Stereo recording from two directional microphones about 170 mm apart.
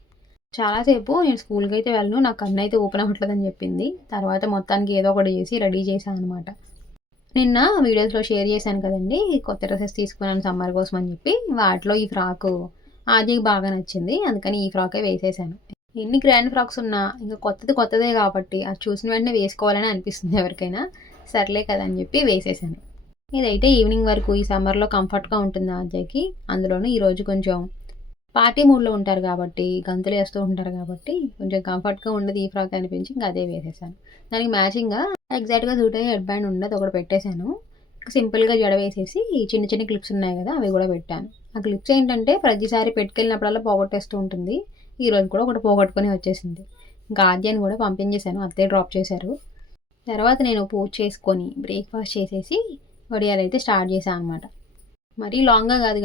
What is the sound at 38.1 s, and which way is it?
A woman's voice, 25° left (ahead or behind).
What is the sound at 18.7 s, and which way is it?
Speech, 25° left (ahead or behind).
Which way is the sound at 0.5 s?
25° left (ahead or behind).